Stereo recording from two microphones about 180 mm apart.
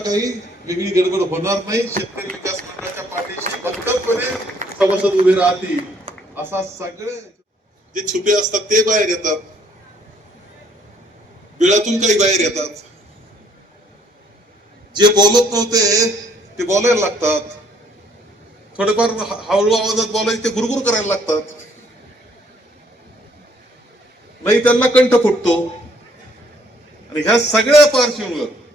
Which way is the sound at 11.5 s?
40° right (ahead or behind).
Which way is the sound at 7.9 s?
45° right (ahead or behind).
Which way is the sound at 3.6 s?
10° right (ahead or behind).